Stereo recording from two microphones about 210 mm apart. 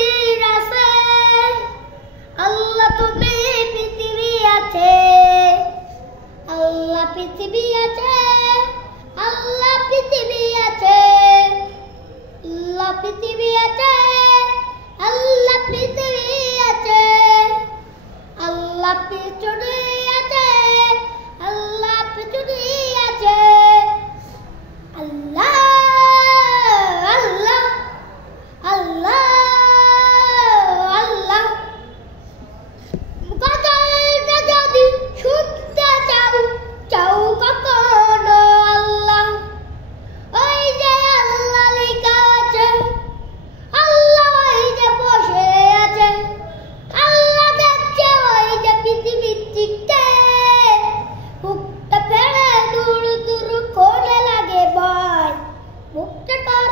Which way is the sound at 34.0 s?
5° right (ahead or behind).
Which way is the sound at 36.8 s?
30° right (ahead or behind).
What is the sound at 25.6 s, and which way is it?
Baby cry, 25° right (ahead or behind).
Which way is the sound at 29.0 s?
25° right (ahead or behind).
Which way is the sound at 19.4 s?
25° right (ahead or behind).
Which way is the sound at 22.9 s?
25° right (ahead or behind).